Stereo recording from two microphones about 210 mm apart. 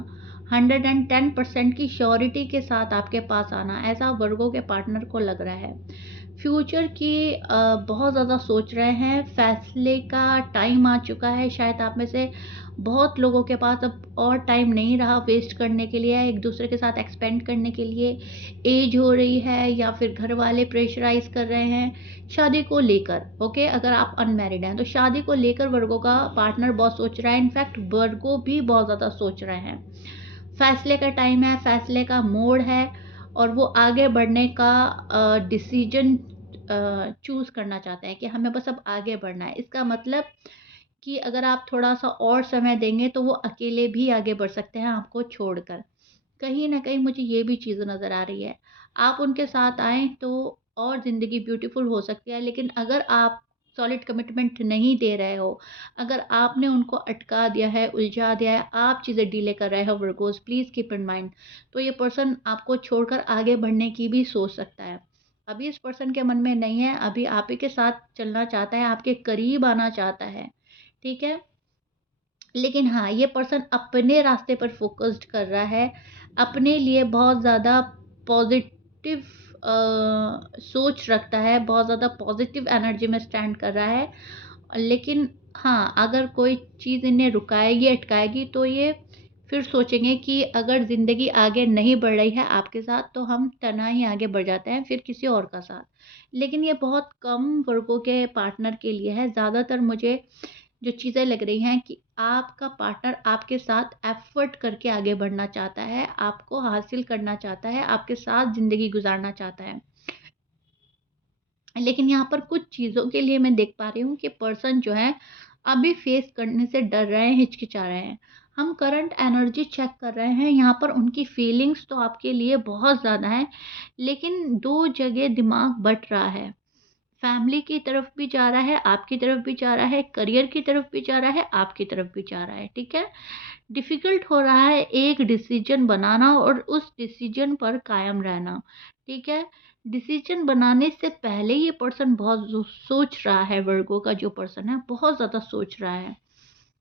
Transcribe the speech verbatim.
Hundred and ten percent की surety के साथ आपके पास आना, ऐसा वर्गो के पार्टनर को लग रहा है। फ्यूचर की आ, बहुत ज़्यादा सोच रहे हैं, फैसले का टाइम आ चुका है। शायद आप में से बहुत लोगों के पास अब और टाइम नहीं रहा वेस्ट करने के लिए, एक दूसरे के साथ एक्सपेंड करने के लिए। एज हो रही है या फिर घर वाले प्रेशराइज कर रहे हैं शादी को लेकर। ओके, अगर आप अनमैरिड हैं तो शादी को लेकर वर्गो का पार्टनर बहुत सोच रहा है। इनफैक्ट वर्गो भी बहुत ज़्यादा सोच रहे हैं। फैसले का टाइम है, फैसले का मोड़ है और वो आगे बढ़ने का डिसीजन चूज़ करना चाहते हैं कि हमें बस अब आगे बढ़ना है। इसका मतलब कि अगर आप थोड़ा सा और समय देंगे तो वो अकेले भी आगे बढ़ सकते हैं आपको छोड़कर। कहीं ना कहीं मुझे ये भी चीज़ नज़र आ रही है, आप उनके साथ आएँ तो और ज़िंदगी ब्यूटीफुल हो सकती है। लेकिन अगर आप सॉलिड कमिटमेंट नहीं दे रहे हो, अगर आपने उनको अटका दिया है, उलझा दिया है, आप चीज़ें डिले कर रहे हो Virgo's, please keep in mind, तो ये पर्सन आपको छोड़कर आगे बढ़ने की भी सोच सकता है। अभी इस पर्सन के मन में नहीं है, अभी आप ही के साथ चलना चाहता है, आपके करीब आना चाहता है, ठीक है। लेकिन हाँ, ये पर्सन अपने रास्ते पर फोकस्ड कर रहा है, अपने लिए बहुत ज़्यादा पॉजिटिव सोच रखता है, बहुत ज़्यादा पॉजिटिव एनर्जी में स्टैंड कर रहा है। लेकिन हाँ, अगर कोई चीज़ इन्हें रुकाएगी, अटकाएगी तो ये फिर सोचेंगे कि अगर ज़िंदगी आगे नहीं बढ़ रही है आपके साथ तो हम तना ही आगे बढ़ जाते हैं फिर किसी और का साथ। लेकिन ये बहुत कम वर्गों के पार्टनर के लिए है। ज़्यादातर मुझे जो चीज़ें लग रही हैं कि आपका पार्टनर आपके साथ एफर्ट करके आगे बढ़ना चाहता है, आपको हासिल करना चाहता है, आपके साथ ज़िंदगी गुजारना चाहता है। लेकिन यहाँ पर कुछ चीज़ों के लिए मैं देख पा रही हूँ कि पर्सन जो है अभी फेस करने से डर रहे हैं, हिचकिचा रहे हैं। हम करंट एनर्जी चेक कर रहे हैं, यहाँ पर उनकी फीलिंग्स तो आपके लिए बहुत ज़्यादा है, लेकिन दो जगह दिमाग बट रहा है। फैमिली की तरफ भी जा रहा है, आपकी तरफ भी जा रहा है, करियर की तरफ भी जा रहा है, आपकी तरफ भी जा रहा है, ठीक है। डिफ़िकल्ट हो रहा है एक डिसीजन बनाना और उस डिसीजन पर कायम रहना, ठीक है। डिसीजन बनाने से पहले ये पर्सन बहुत सोच रहा है, वर्गो का जो पर्सन है बहुत ज़्यादा सोच रहा है।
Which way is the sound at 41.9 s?
50° right (ahead or behind).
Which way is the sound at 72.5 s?
45° right (ahead or behind).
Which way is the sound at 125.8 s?
45° right (ahead or behind).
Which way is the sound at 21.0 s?
50° right (ahead or behind).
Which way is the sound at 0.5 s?
50° right (ahead or behind).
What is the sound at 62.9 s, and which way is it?
Speech, 50° right (ahead or behind).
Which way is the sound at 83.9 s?
50° right (ahead or behind).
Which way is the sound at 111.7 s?
45° right (ahead or behind).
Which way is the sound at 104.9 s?
50° right (ahead or behind).